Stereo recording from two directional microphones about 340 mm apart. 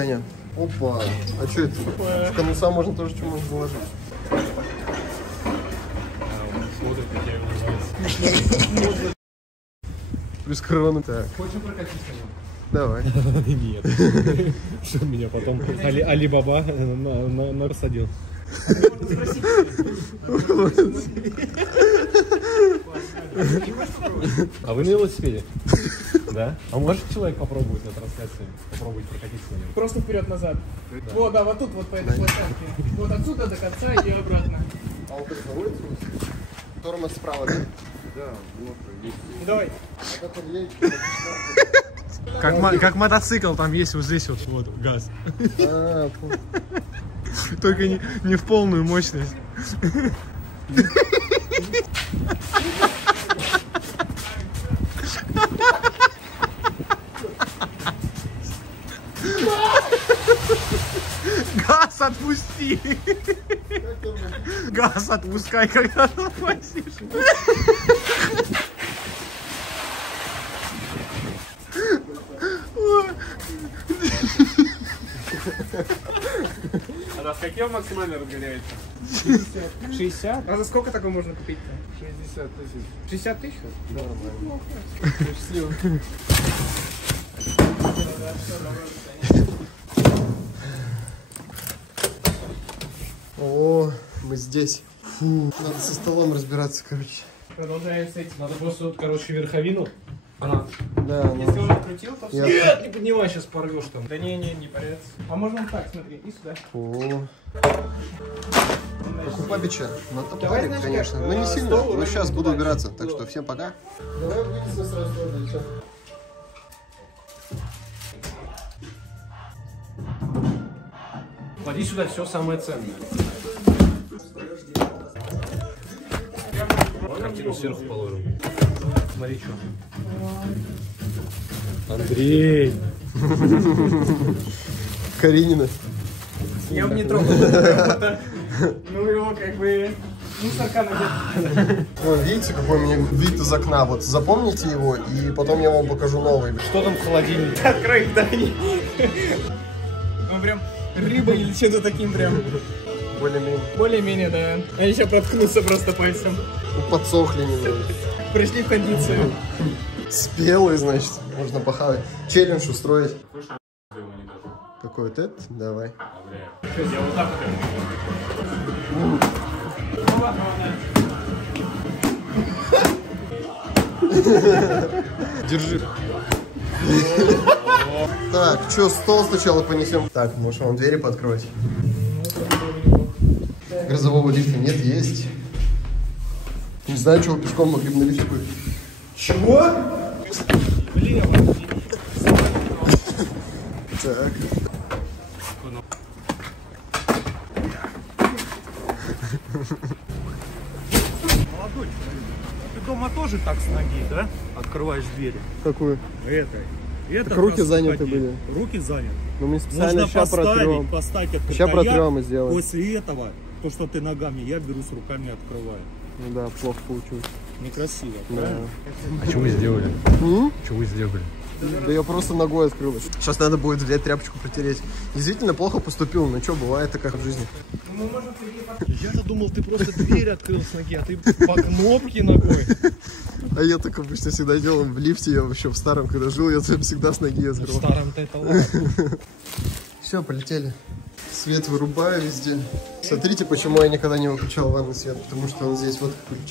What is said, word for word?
Опа, а что это? В конуса можно тоже что можно заложить. Смотрит, как я его называю. Плюс корона. Так. Хочешь прокатить на нем? Давай. Нет. Что меня потом Али, Али-Баба на, на, на рассадил. А вы на велосипеде? Да? А может человек попробовать на трансляции? Попробовать прокатиться на нем? Просто вперед-назад. Да. Вот, да, вот тут, вот по этой площадке. Вот отсюда до конца и обратно. А вот это заводится? Тормоз справа, да? Да, вот есть. Давай. А как он едет? Как, мо как мотоцикл, там есть вот здесь вот, вот газ. А, только не, не в полную мощность. Газ отпусти! Газ отпускай, когда тормозишь. А на скольки он максимально разгоняется? шестьдесят. шестьдесят? А за сколько такое можно купить-то? шестьдесят тысяч. шестьдесят тысяч? Да, нормально. Счастливо. О, мы здесь. Фу, надо со столом разбираться, короче. Продолжаем с этим. Надо просто, вот, короче, верховину. Она. Да, если он открутил, то все. Нет, не поднимай, сейчас порвешь там. Да не, не, не порвется. А можно так, смотри, и сюда. О. Как у Папича. На топоре, конечно. Но не сильно. Но сейчас буду убираться. Так что всем пока. Давай вынесем сразу тоже. Клади сюда все самое ценное. Картину сверху положим. Смотри, что. Андрей. Каринина. Я бы не трогал. Ну его как бы мусорка надет. Вот видите, какой у меня вид из окна. Вот запомните его, и потом я вам покажу новый. Что там в холодильнике? Открой, Дани. Ну прям рыба или что-то таким прям. Более-менее. Более-менее, да. Они сейчас проткнутся просто пальцем. Подсохли немного. Пришли в кондицию. Спелые, значит, можно похавать. Челлендж устроить. Какой вот этот? Давай. Сейчас я вот так вот. Держи. Так, что, стол сначала понесем? Так, может вам двери пооткрывать? Грозового лифта нет, есть. Не знаю, чего пешком могли бы на лифте быть. Чего? Так. Молодой человек, ты дома тоже так с ноги, да? Открываешь двери. Какую? Это. Это руки заняты были. Руки заняты. Но мы специально сейчас протрем. Поставить, сейчас протрем и сделаем. После этого, то, что ты ногами, я беру с руками и открываю. Ну да, плохо получилось. Некрасиво, да. А что вы сделали? М? Что вы сделали? Да я просто ногой открыл. Сейчас надо будет взять тряпочку протереть. Действительно плохо поступил, но что, бывает такая в жизни. Я-то думал, ты просто дверь открыл с ноги, а ты по кнопке ногой. А я так обычно всегда делал в лифте, я вообще в старом, когда жил, я всегда с ноги открыл. В старом-то это ладно. Все, полетели. Свет вырубаю везде. Смотрите, почему я никогда не выключал ванный свет, потому что он здесь вот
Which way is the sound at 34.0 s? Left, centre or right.
Right.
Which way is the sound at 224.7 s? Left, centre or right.
Centre.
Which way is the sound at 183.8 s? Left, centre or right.
Centre.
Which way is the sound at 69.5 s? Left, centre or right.
Centre.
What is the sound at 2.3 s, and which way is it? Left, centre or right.
Speech, centre.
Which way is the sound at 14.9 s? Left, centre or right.
Right.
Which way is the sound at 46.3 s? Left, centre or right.
Centre.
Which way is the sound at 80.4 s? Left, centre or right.
Left.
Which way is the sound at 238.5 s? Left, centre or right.
Centre.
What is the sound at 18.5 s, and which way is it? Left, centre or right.
Speech, centre.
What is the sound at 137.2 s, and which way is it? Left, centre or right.
Speech, centre.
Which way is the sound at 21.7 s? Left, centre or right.
Centre.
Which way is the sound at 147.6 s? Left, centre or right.
Centre.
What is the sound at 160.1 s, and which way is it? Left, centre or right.
Speech, centre.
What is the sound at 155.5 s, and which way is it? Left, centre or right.
Speech, right.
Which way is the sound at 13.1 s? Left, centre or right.
Centre.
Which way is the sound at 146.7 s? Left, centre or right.
Centre.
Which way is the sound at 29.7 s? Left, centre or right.
Right.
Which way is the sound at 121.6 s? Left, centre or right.
Centre.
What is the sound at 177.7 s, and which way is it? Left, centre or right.
Music, centre.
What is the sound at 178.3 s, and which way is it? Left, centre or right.
Speech, centre.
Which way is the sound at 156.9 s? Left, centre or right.
Centre.